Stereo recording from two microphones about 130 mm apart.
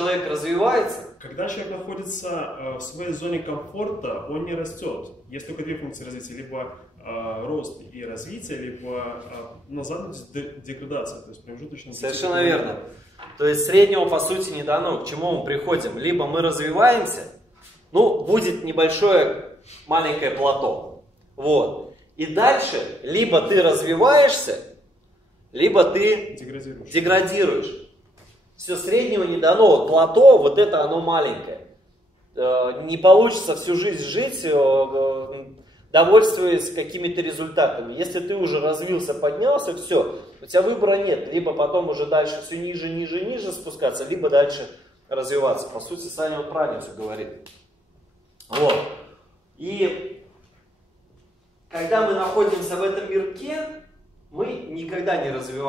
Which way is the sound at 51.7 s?
Centre (ahead or behind).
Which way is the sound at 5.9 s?
80° left.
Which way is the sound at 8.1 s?
75° left (ahead or behind).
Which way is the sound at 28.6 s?
25° right (ahead or behind).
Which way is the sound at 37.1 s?
35° right (ahead or behind).